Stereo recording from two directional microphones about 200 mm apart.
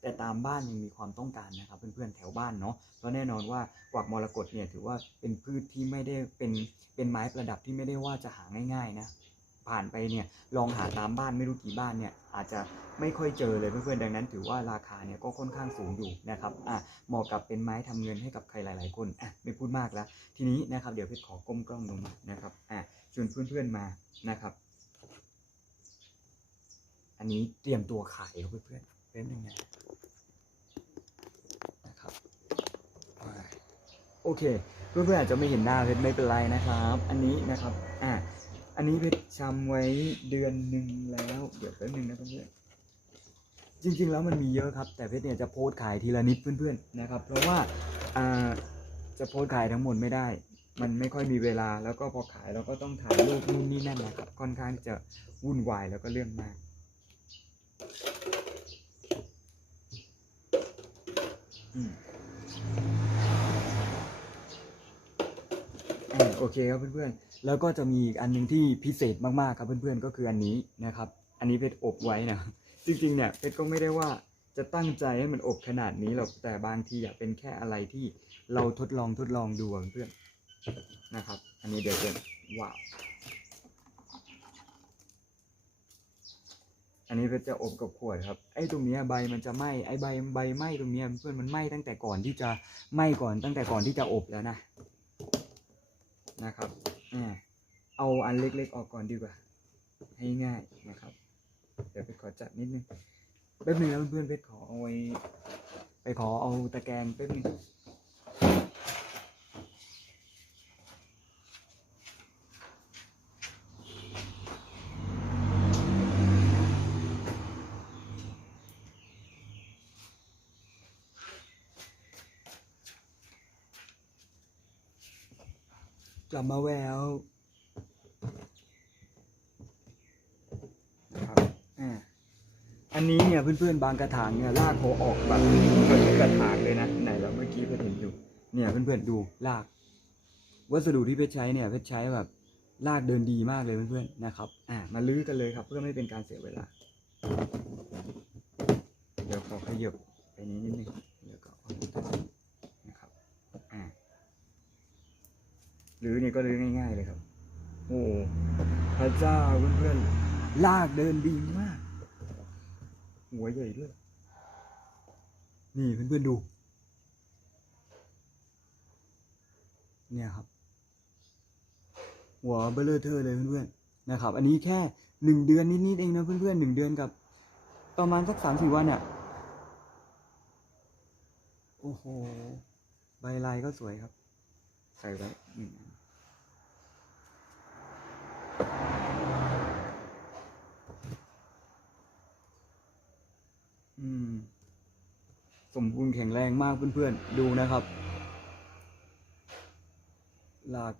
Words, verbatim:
แต่ตามบ้านยังมีความต้องการนะครับเพื่อนๆแถวบ้านเนาะเพราะแน่นอนว่ากวักมรกตเนี่ยถือว่าเป็นพืชที่ไม่ได้เป็นเป็นไม้ประดับที่ไม่ได้ว่าจะหาง่ายๆนะผ่านไปเนี่ยลองหาตามบ้านไม่รู้กี่บ้านเนี่ยอาจจะไม่ค่อยเจอเลยเพื่อนๆดังนั้นถือว่าราคาเนี่ยก็ค่อนข้างสูงอยู่นะครับอ่ะเหมาะกับเป็นไม้ทำเงินให้กับใครหลายๆคนอ่ะไม่พูดมากแล้วทีนี้นะครับเดี๋ยวเพชรขอก้มกล้องลงมานะครับอ่ะชวนเพื่อนๆมานะครับอันนี้เตรียมตัวขายเพื่อนๆเป็นยังไงนะครับโอเคเพื่อนๆอาจจะไม่เห็นหน้าเพชรไม่เป็นไรนะครับอันนี้นะครับอ่ะอันนี้เพชรชำไว้เดือนหนึ่งแล้วเดี๋ยวแป๊บนึงนะเพื่อนๆจริงๆแล้วมันมีเยอะครับแต่เพชรเนี่ยจะโพสต์ขายทีละนิดเพื่อนๆนะครับเพราะว่าอ่าจะโพสต์ขายทั้งหมดไม่ได้มันไม่ค่อยมีเวลาแล้วก็พอขายเราก็ต้องถ่ายรูปนู่นนี่นั่นนะครับค่อนข้างจะวุ่นวายแล้วก็เรื่องมากอืมอ่าโอเคครับเพื่อนๆแล้วก็จะมีอีกอันนึงที่พิเศษมากๆครับเพื่อนๆก็คืออันนี้นะครับอันนี้เพชรอบไว้นะจริงๆเนี่ยเพชรก็ไม่ได้ว่าจะตั้งใจให้มันอบขนาดนี้หรอกแต่บางทีอยากเป็นแค่อะไรที่เราทดลองทดลองดูเพื่อนนะครับอันนี้เดี๋ยวจะว้าวอันนี้เพชรจะอบกับขวดครับไอ้ตรงนี้ใบมันจะไหม้ไอ้ใบใบไหม้ตรงนี้เพื่อนมันไหม้ตั้งแต่ก่อนที่จะไหม้ก่อนตั้งแต่ก่อนที่จะอบแล้วนะนะครับเอาอันเล็กๆออกก่อนดีกว่าให้ง่ายนะครับเดี๋ยวเพชรขอจัดนิดนึงแป๊บนึงแล้วเพื่อนเพชรขอเอาไว้ไปขอเอาตะแกรงแป๊บนึงกลับมาแล้วครับอ่าอันนี้เนี่ยเพื่อนๆบางกระถางเนี่ยรากเขาออกแบบกระถางเลยนะไหนแล้วเมื่อกี้เพชรเห็นอยู่เนี่ยเพื่อนๆดูรากวัสดุที่เพชรใช้เนี่ยเพชรใช้แบบรากเดินดีมากเลยเพื่อนๆนะครับอ่ามาลื้อกันเลยครับเพื่อไม่เป็นการเสียเวลาเดี๋ยวขอขยับไปนี้นิดนึงแล้วก็นะครับอ่าหรือเนี่ยก็ลื้อง่ายๆเลยครับโอ้พระเจ้าเพื่อนๆลากเดินดีมากหัวใหญ่ด้วยนี่เพื่อนๆดูเนี่ยครับหัวเบลเลอร์เทอร์เลยเพื่อนๆนะครับอันนี้แค่หนึ่งเดือนนิดๆเองนะเพื่อนๆหนึ่งเดือนกับประมาณสักสามสี่วันเนี่ยโอ้โหใบลายก็สวยครับใส่ไว้อืมสมบูรณ์แข็งแรงมากเพื่อนๆดูนะครับหลาก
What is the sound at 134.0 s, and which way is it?
Speech, 15° left (ahead or behind).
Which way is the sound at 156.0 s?
15° left (ahead or behind).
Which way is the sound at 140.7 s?
25° left (ahead or behind).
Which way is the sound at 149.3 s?
15° left (ahead or behind).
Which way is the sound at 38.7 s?
15° left (ahead or behind).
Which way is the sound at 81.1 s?
20° left (ahead or behind).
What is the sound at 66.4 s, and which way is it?
Speech, 20° left (ahead or behind).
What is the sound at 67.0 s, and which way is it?
Speech, 20° left (ahead or behind).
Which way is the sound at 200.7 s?
20° left (ahead or behind).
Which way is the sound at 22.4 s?
20° left (ahead or behind).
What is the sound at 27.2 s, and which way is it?
Speech, 15° left (ahead or behind).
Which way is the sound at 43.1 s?
15° left (ahead or behind).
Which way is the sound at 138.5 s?
25° left (ahead or behind).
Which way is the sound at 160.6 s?
15° left (ahead or behind).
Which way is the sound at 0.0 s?
20° left (ahead or behind).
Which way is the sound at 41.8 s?
10° left (ahead or behind).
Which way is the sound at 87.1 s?
15° left (ahead or behind).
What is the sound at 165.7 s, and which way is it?
Speech, 15° left (ahead or behind).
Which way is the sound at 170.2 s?
15° left (ahead or behind).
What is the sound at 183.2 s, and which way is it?
Speech, 20° left (ahead or behind).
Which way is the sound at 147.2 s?
5° left (ahead or behind).